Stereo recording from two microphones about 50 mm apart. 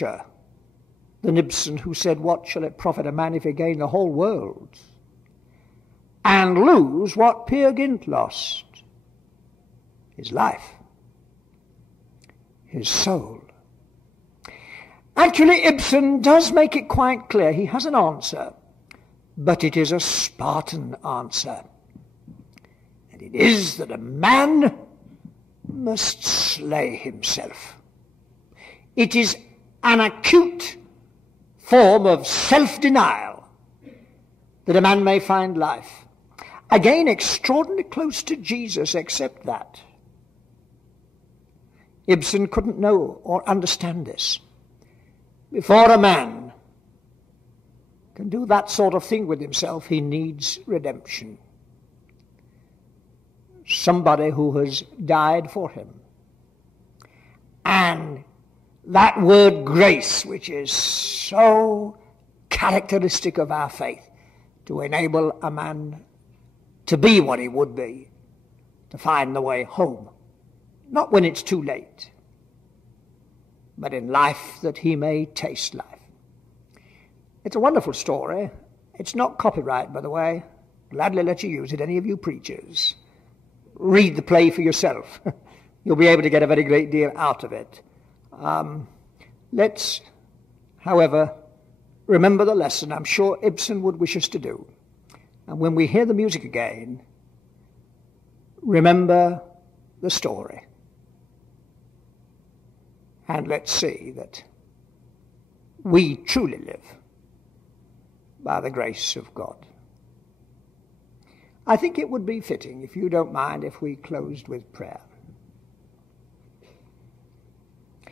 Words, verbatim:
than Ibsen, who said, what shall it profit a man if he gain the whole world and lose what Peer Gynt lost? His life, his soul. Actually, Ibsen does make it quite clear. He has an answer, but it is a Spartan answer. And it is that a man must slay himself. It is an acute form of self-denial that a man may find life. Again, extraordinarily close to Jesus, except that Ibsen couldn't know or understand this. Before a man can do that sort of thing with himself, he needs redemption. Somebody who has died for him. And that word grace, which is so characteristic of our faith, to enable a man to be what he would be, to find the way home, not when it's too late, but in life that he may taste life. It's a wonderful story. It's not copyright, by the way. Gladly let you use it, any of you preachers. Read the play for yourself. You'll be able to get a very great deal out of it. Um, let's, however, remember the lesson I'm sure Ibsen would wish us to do. And when we hear the music again, remember the story. And let's see that we truly live by the grace of God. I think it would be fitting, if you don't mind, if we closed with prayer.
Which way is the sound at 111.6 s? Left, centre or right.
Right.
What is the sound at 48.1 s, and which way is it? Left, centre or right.
A man's voice, centre.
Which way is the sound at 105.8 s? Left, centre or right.
Centre.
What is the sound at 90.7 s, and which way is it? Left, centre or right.
A man's voice, centre.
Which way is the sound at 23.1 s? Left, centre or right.
Centre.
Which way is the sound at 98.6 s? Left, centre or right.
Centre.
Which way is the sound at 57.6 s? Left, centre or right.
Right.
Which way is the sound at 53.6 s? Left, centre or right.
Centre.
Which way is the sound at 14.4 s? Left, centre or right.
Right.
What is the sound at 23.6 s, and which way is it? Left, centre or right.
A man's voice, centre.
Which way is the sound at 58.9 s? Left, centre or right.
Centre.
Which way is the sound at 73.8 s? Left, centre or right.
Right.